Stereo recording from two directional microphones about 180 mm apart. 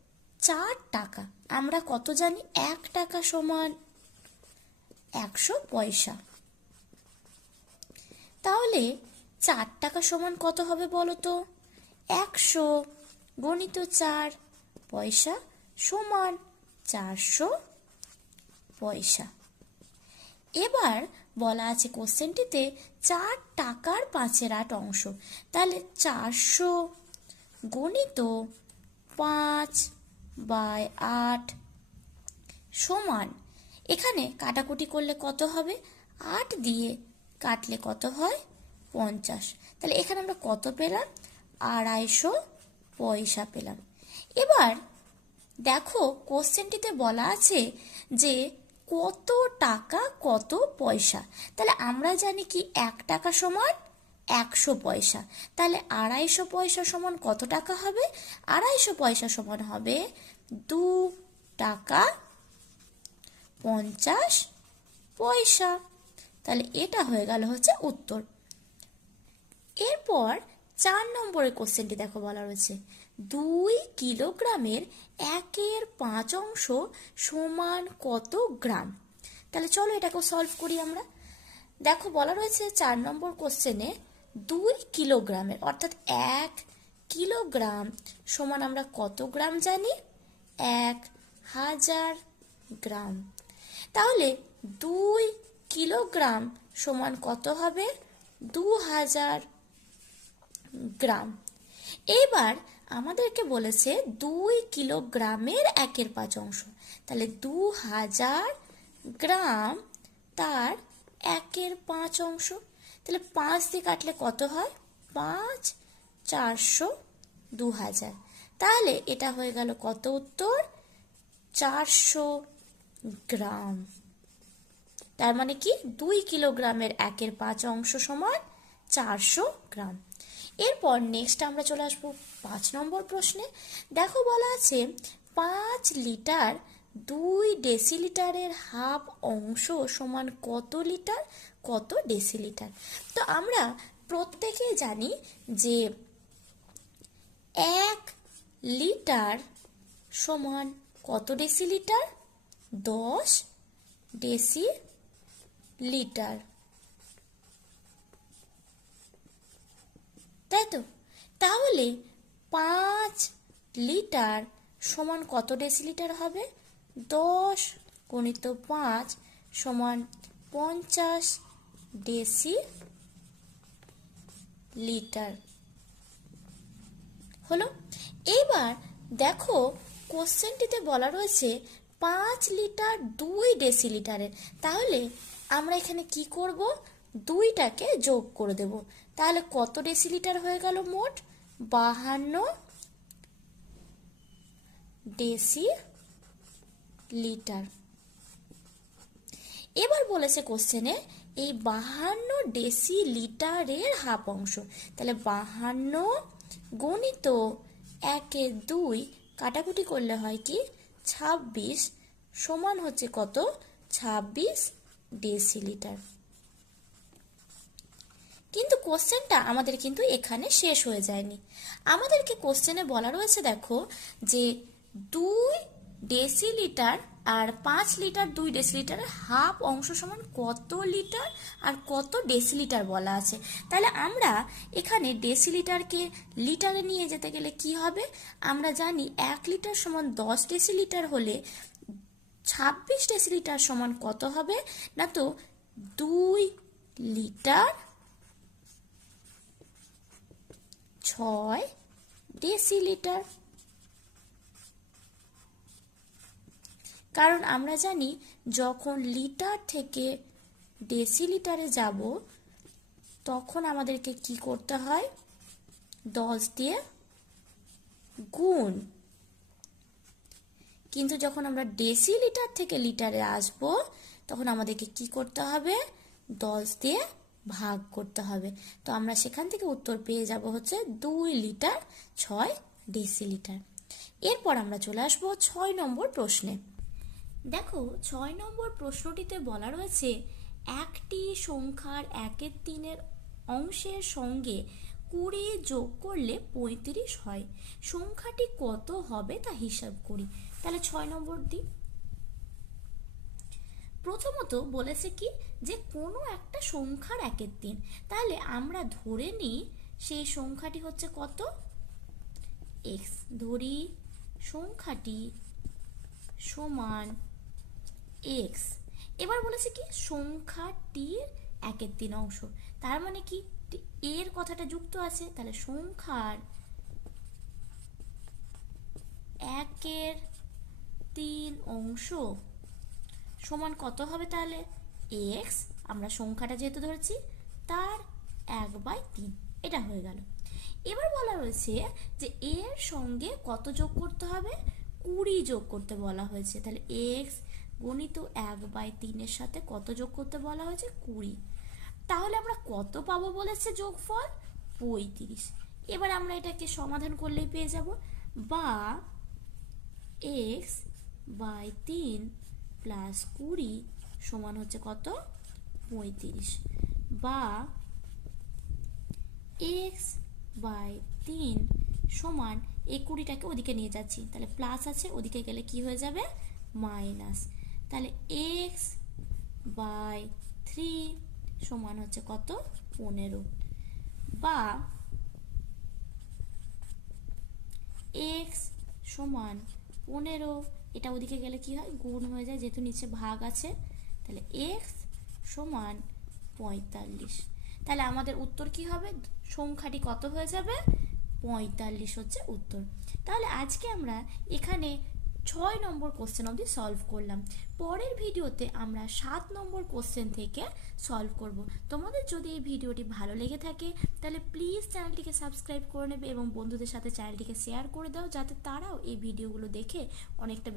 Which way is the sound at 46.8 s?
20° left (ahead or behind).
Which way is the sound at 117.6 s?
20° left (ahead or behind).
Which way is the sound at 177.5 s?
20° left (ahead or behind).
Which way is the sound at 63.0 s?
15° left (ahead or behind).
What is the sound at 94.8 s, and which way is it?
A woman's voice, 20° left (ahead or behind).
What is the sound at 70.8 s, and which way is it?
A woman's voice, 15° left (ahead or behind).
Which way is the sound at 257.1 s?
20° left (ahead or behind).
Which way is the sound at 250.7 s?
15° left (ahead or behind).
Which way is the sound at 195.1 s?
20° left (ahead or behind).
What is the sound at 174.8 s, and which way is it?
A woman's voice, 20° left (ahead or behind).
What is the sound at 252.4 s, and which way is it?
A woman's voice, 20° left (ahead or behind).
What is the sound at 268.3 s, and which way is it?
A woman's voice, 15° left (ahead or behind).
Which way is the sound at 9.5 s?
20° left (ahead or behind).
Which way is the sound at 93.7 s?
20° left (ahead or behind).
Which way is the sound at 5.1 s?
15° left (ahead or behind).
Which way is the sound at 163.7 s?
20° left (ahead or behind).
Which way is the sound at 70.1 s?
15° left (ahead or behind).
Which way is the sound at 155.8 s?
20° left (ahead or behind).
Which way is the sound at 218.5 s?
20° left (ahead or behind).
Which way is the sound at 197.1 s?
20° left (ahead or behind).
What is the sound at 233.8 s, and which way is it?
A woman's voice, 10° left (ahead or behind).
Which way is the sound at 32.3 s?
15° left (ahead or behind).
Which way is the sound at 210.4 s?
20° left (ahead or behind).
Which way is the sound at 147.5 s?
20° left (ahead or behind).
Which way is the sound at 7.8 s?
20° left (ahead or behind).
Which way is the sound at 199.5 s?
20° left (ahead or behind).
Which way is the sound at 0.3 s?
20° left (ahead or behind).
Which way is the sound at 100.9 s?
20° left (ahead or behind).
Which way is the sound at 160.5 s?
20° left (ahead or behind).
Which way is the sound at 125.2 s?
20° left (ahead or behind).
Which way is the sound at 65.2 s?
15° left (ahead or behind).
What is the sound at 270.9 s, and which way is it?
A woman's voice, 20° left (ahead or behind).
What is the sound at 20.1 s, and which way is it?
A woman's voice, 20° left (ahead or behind).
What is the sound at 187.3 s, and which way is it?
A woman's voice, 15° left (ahead or behind).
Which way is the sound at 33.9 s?
20° left (ahead or behind).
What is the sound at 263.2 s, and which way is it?
A woman's voice, 20° left (ahead or behind).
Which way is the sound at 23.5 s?
15° left (ahead or behind).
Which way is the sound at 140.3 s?
15° left (ahead or behind).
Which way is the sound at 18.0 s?
15° left (ahead or behind).